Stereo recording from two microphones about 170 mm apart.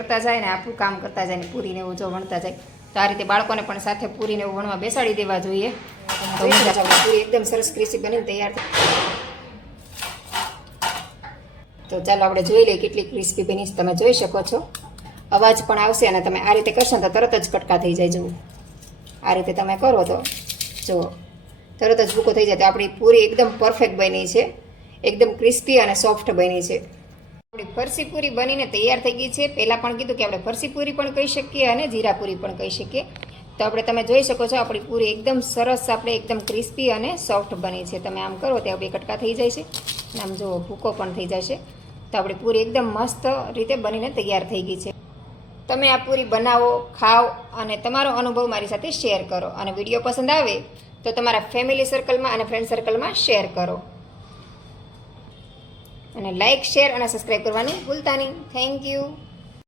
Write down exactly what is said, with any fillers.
કરતા જાય ને આપણું કામ કરતા જાય ને પૂરીને એવું જો વણતા જાય. તો આ રીતે બાળકોને પણ સાથે પૂરીને એવું વણવા બેસાડી દેવા જોઈએ. તો પૂરી એકદમ સરસ ક્રિસ્પી બનીને તૈયાર થાય. તો ચાલો આપણે જોઈ લઈએ કેટલી ક્રિસ્પી બની. તમે જોઈ શકો છો અવાજ પણ આવશે અને તમે આ રીતે કરશો ને તો તરત જ કટકા થઈ જાય. જુઓ આ રીતે તમે કરો તો જુઓ તરત જ ભૂકો થઈ જાય. તો આપણી પૂરી એકદમ પરફેક્ટ બની છે, એકદમ ક્રિસ્પી અને સોફ્ટ બની છે. આપણી ફરસી પૂરી બનીને તૈયાર થઈ ગઈ છે. પહેલાં પણ કીધું કે આપણે ફરસી પૂરી પણ કહી શકીએ અને જીરા પૂરી પણ કહી શકીએ. તો આપણે તમે જોઈ શકો છો આપણી પૂરી એકદમ સરસ આપણે એકદમ ક્રિસ્પી અને સોફ્ટ બની છે. તમે આમ કરો ત્યાં બે કટકા થઈ જાય છે અને આમ જુઓ ભૂકો પણ થઈ જશે. તો આપણી પૂરી એકદમ મસ્ત રીતે બનીને તૈયાર થઈ ગઈ છે. તમે આ પૂરી બનાવો, ખાઓ અને તમારો અનુભવ મારી સાથે શેર કરો. અને વિડીયો પસંદ આવે તો તમારા ફેમિલી સર્કલમાં અને ફ્રેન્ડ સર્કલમાં શેર કરો. અને લાઇક, શેર અને સબસ્ક્રાઈબ કરવાનું ભૂલતા નહીં. Thank you.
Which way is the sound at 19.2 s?
40° right (ahead or behind).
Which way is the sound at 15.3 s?
45° right (ahead or behind).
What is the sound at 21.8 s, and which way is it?
A woman's voice, 45° right (ahead or behind).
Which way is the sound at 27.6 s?
15° left (ahead or behind).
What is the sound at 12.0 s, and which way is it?
A woman's voice, 40° right (ahead or behind).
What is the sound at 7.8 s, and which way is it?
A woman's voice, 50° right (ahead or behind).